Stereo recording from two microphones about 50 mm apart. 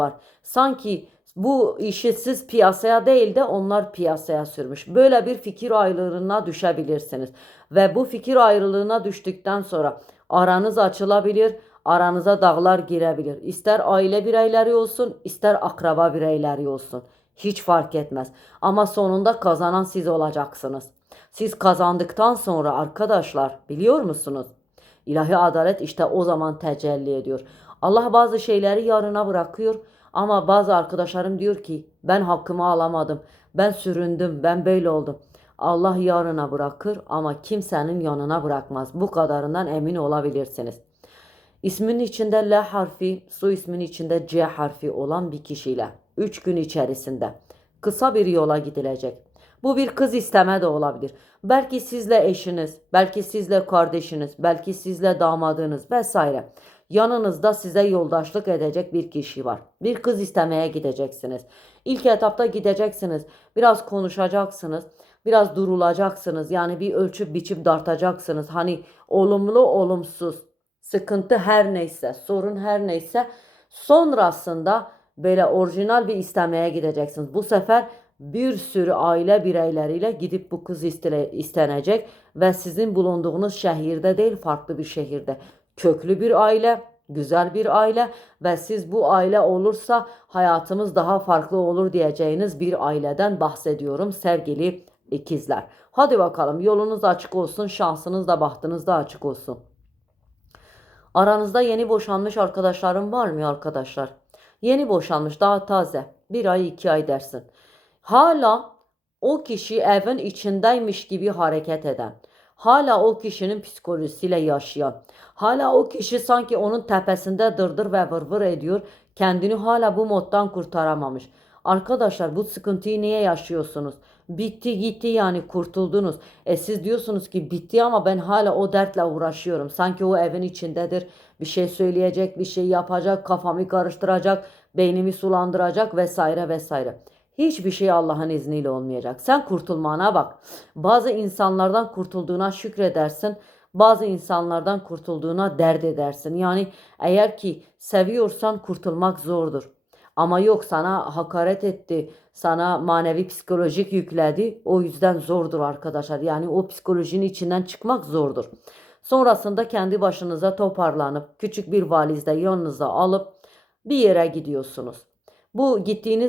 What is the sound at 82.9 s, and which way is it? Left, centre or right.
A woman's voice, right.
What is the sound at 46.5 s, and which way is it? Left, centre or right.
Speech, right.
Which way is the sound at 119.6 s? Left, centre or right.
Right.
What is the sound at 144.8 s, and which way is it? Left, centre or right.
Speech, right.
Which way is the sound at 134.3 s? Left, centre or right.
Right.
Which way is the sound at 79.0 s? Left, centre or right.
Right.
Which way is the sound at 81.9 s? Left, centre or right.
Right.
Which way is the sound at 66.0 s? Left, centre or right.
Right.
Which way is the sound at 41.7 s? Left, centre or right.
Right.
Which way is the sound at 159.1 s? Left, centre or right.
Right.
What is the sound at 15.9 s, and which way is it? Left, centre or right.
Speech, right.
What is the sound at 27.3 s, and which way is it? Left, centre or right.
Speech, right.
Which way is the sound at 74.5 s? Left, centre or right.
Right.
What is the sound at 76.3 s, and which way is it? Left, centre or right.
A woman's voice, right.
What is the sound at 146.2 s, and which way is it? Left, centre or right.
Speech, right.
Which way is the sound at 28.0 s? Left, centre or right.
Right.